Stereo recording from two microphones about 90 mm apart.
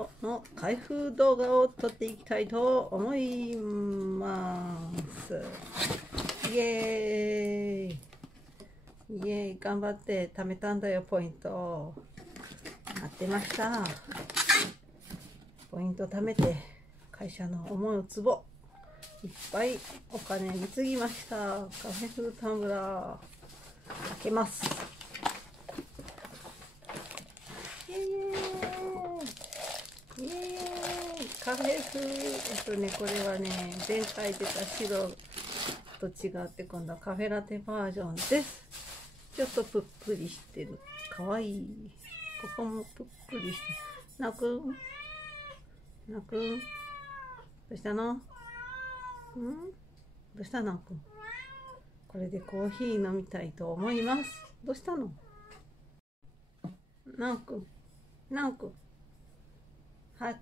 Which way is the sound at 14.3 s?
5° right (ahead or behind).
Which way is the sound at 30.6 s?
5° left (ahead or behind).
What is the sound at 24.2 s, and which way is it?
Speech, 10° right (ahead or behind).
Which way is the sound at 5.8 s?
Centre (ahead or behind).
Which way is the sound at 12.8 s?
15° right (ahead or behind).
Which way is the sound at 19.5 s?
15° right (ahead or behind).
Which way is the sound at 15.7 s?
20° right (ahead or behind).